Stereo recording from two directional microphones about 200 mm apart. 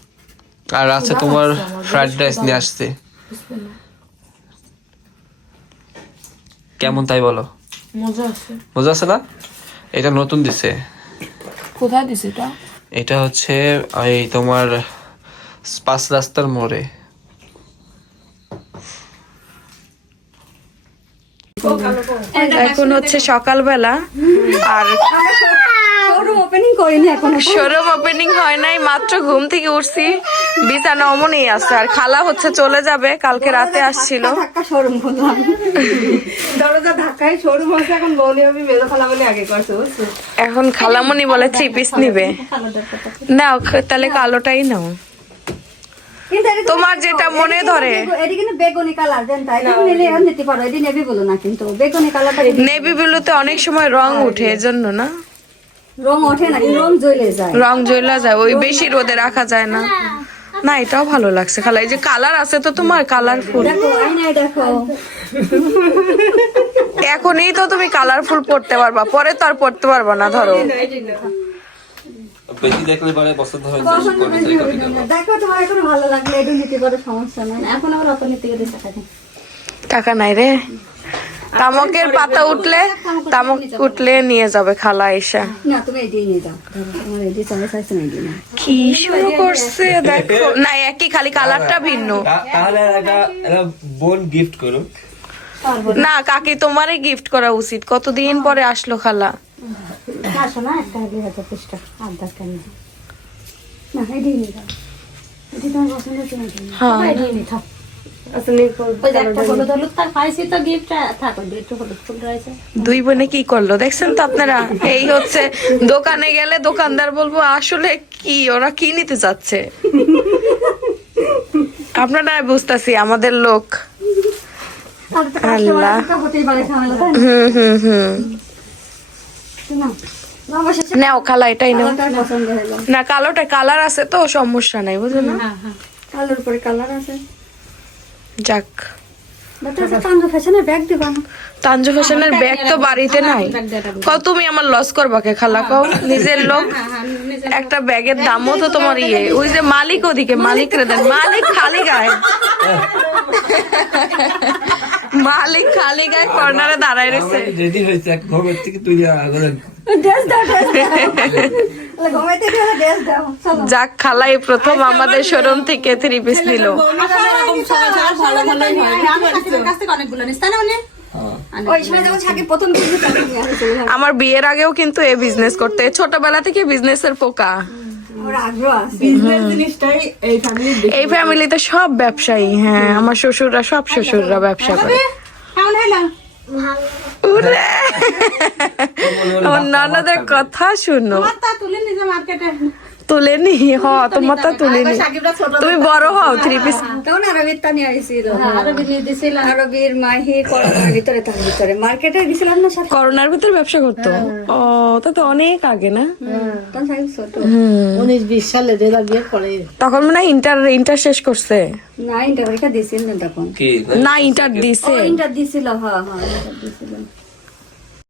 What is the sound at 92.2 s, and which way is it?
Speech, 35° left (ahead or behind).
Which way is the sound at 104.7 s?
20° right (ahead or behind).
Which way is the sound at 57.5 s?
20° right (ahead or behind).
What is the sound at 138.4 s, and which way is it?
A woman's voice, 15° right (ahead or behind).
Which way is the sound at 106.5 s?
20° right (ahead or behind).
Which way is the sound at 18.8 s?
15° right (ahead or behind).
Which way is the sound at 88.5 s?
10° right (ahead or behind).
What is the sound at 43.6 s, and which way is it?
A woman's voice, 5° right (ahead or behind).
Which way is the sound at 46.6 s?
10° right (ahead or behind).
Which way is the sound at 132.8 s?
10° right (ahead or behind).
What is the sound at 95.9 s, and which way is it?
A woman's voice, 15° right (ahead or behind).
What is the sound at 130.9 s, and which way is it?
A man's voice, 20° right (ahead or behind).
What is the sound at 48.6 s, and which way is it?
A woman's voice, centre (ahead or behind).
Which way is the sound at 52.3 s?
15° right (ahead or behind).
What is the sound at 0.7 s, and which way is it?
Speech, 10° right (ahead or behind).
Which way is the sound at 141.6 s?
20° right (ahead or behind).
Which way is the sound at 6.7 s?
10° right (ahead or behind).